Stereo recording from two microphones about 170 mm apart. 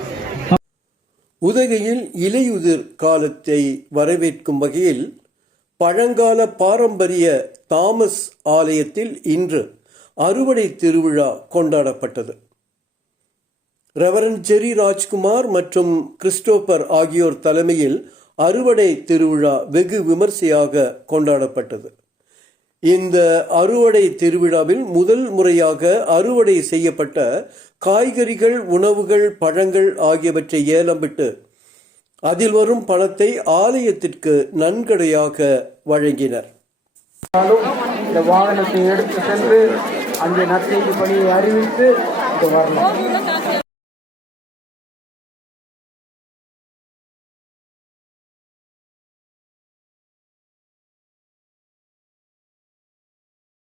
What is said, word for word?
உதகையில் இலையுதிர் காலத்தை வரவேற்கும் வகையில் பழங்கால பாரம்பரிய தாமஸ் ஆலயத்தில் இன்று அறுவடை திருவிழா கொண்டாடப்பட்டது. ரெவரண்ட் ஜெரி ராஜ்குமார் மற்றும் கிறிஸ்டோபர் ஆகியோர் தலைமையில் அறுவடை திருவிழா வெகு விமர்சையாக கொண்டாடப்பட்டது. இந்த அறுவடை திருவிழாவில் முதல் முறையாக அறுவடை செய்யப்பட்ட காய்கறிகள், உணவுகள், பழங்கள் ஆகியவற்றை ஏலம் விட்டு அதில் வரும் பணத்தை ஆலயத்திற்கு நன்கொடையாக வழங்கினர். இந்த வாகனத்தை எடுத்து சென்று அந்த நற்செய்தி பணியை அறிவித்து வரலாம்.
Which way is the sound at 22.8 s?
25° right (ahead or behind).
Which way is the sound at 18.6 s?
20° right (ahead or behind).